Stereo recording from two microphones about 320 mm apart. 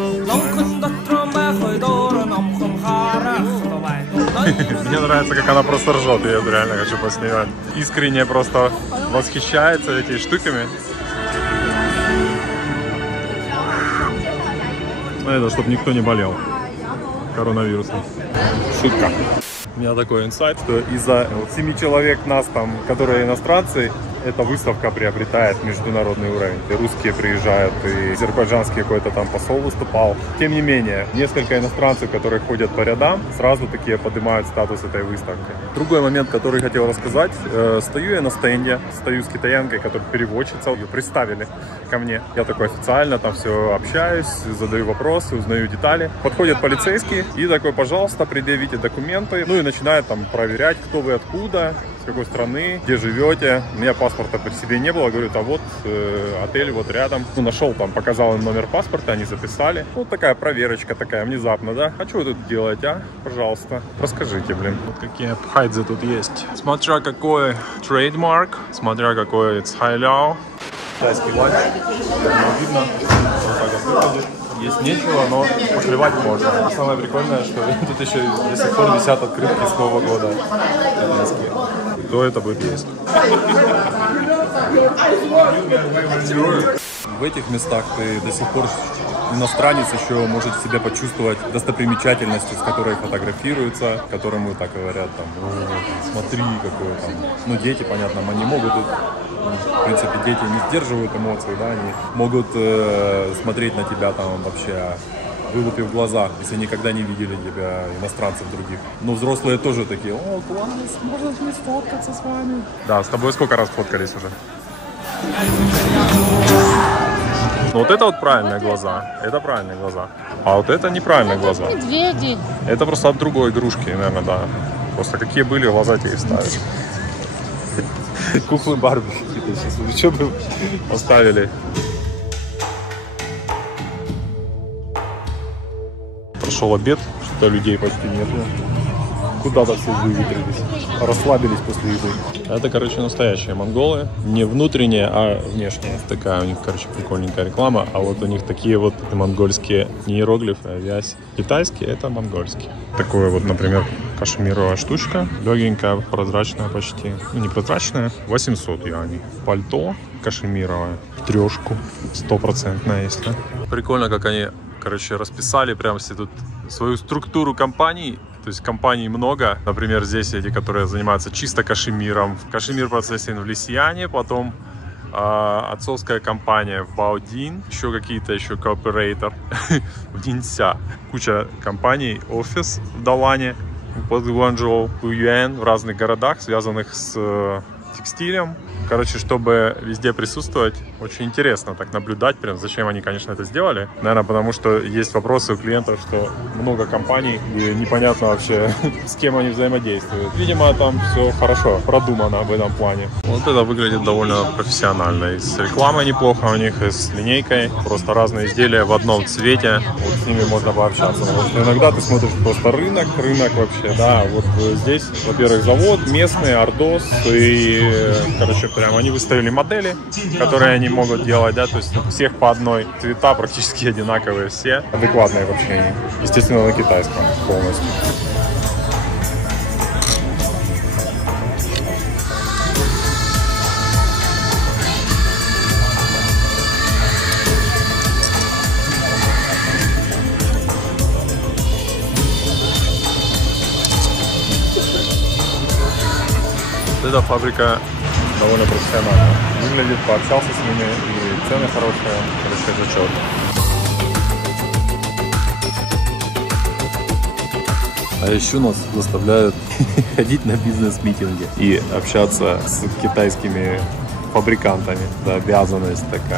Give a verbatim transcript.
Мне нравится, как она просто ржет, я реально хочу поснимать. Искренне просто восхищается этими штуками. Это чтобы никто не болел коронавирусом. Шутка. У меня такой инсайт, что из-за семи человек нас там, которые иностранцы, эта выставка приобретает международный уровень. И русские приезжают, и азербайджанский какой-то там посол выступал. Тем не менее, несколько иностранцев, которые ходят по рядам, сразу такие поднимают статус этой выставки. Другой момент, который хотел рассказать. Э, стою я на стенде, стою с китаянкой, которая переводчица. Ее представили ко мне. Я такой официально там все общаюсь, задаю вопросы, узнаю детали. Подходят полицейские и такой, пожалуйста, предъявите документы. Ну и начинают там проверять, кто вы, откуда, с какой страны, где живете. У меня паспорта при себе не было. Говорю, а вот э, отель вот рядом. Ну, нашел там, показал им номер паспорта, они записали. Вот такая проверочка такая внезапно, да? А что вы тут делаете, а? Пожалуйста, расскажите, блин. Вот какие пхайдзы тут есть. Смотря какой трейдмарк, смотря какой цхайляо. Китайский ланч. Видно, вот так вот выглядит. Есть нечего, но поклевать можно. Самое прикольное, что тут еще до сих пор висят открытки с Нового года. То это будет есть. В этих местах ты до сих пор, иностранец, еще может себя почувствовать достопримечательностью, с которой фотографируются, которому так говорят, там, смотри, какой там. Ну, дети, понятно, они могут, в принципе, дети не сдерживают эмоций, да, они могут э, смотреть на тебя там вообще, вылупив глаза, если никогда не видели тебя, иностранцев других. Но взрослые тоже такие, о, класс, можно мне сфоткаться с вами. Да, с тобой сколько раз фоткались уже? Ну вот это вот правильные глаза, это правильные глаза. А вот это неправильные глаза. Медведи. Это просто от другой игрушки, наверное, да. Просто какие были глаза, те и ставишь. Куклы Барби какие-то сейчас, что бы оставили. Прошел обед, что-то людей почти нет. Куда-то все выветрились, расслабились после еды. Это, короче, настоящие монголы. Не внутренние, а внешние. Такая у них, короче, прикольненькая реклама. А вот у них такие вот монгольские не иероглифы, а вязь. Китайские — это монгольские. Такое вот, например, кашемировая штучка. Легенькая, прозрачная почти. Ну, не прозрачная. восемьсот юаней. Пальто кашемировое. В трешку. Стопроцентное, если. Прикольно, как они, короче, расписали прям все тут свою структуру компаний. То есть компаний много. Например, здесь эти, которые занимаются чисто кашемиром. Кашемир процессинг в Лисьяне, потом э, отцовская компания в Баодин, еще какие-то еще кооператор в Нинся. Куча компаний, офис в Далане, под Гуанчжоу, Юэн, в разных городах, связанных с э, текстилем. Короче, чтобы везде присутствовать, очень интересно так наблюдать, прям зачем они, конечно, это сделали. Наверное, потому что есть вопросы у клиентов, что много компаний и непонятно вообще, с кем они взаимодействуют. Видимо, там все хорошо продумано в этом плане. Вот это выглядит довольно профессионально. И с рекламой неплохо у них, и с линейкой. Просто разные изделия в одном цвете. Вот с ними можно пообщаться. Потому что иногда ты смотришь просто рынок, рынок вообще, да. Вот здесь, во-первых, завод местный, Ордос, и, короче, прям они выставили модели, которые они могут делать, да, то есть у всех по одной, цвета практически одинаковые все, адекватные в общении, естественно, на китайском полностью. Эта фабрика довольно профессионально выглядит, пообщался с ними, и цены хорошие, хороший зачет. А еще нас заставляют ходить на бизнес-митинги и общаться с китайскими фабрикантами. Это обязанность такая.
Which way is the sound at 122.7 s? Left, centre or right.
Centre.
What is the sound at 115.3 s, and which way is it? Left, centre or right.
Speech, centre.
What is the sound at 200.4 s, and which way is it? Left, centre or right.
Speech, centre.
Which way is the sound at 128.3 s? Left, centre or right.
Left.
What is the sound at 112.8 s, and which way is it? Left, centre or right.
Speech, centre.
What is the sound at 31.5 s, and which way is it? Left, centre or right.
Speech, left.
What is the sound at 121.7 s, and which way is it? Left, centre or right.
Speech, centre.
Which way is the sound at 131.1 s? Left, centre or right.
Left.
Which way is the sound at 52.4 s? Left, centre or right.
Centre.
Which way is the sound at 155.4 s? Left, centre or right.
Centre.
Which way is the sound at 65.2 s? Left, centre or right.
Centre.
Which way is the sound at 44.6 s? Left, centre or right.
Centre.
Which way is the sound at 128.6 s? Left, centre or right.
Centre.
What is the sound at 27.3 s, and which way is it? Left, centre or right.
Speech, centre.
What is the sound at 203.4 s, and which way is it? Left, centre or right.
Speech, centre.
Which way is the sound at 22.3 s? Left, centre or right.
Centre.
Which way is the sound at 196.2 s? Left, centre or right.
Centre.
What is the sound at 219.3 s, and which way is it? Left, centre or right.
Speech, centre.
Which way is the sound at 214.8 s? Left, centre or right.
Centre.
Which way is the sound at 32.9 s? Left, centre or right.
Centre.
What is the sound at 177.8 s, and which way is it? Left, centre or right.
Speech, centre.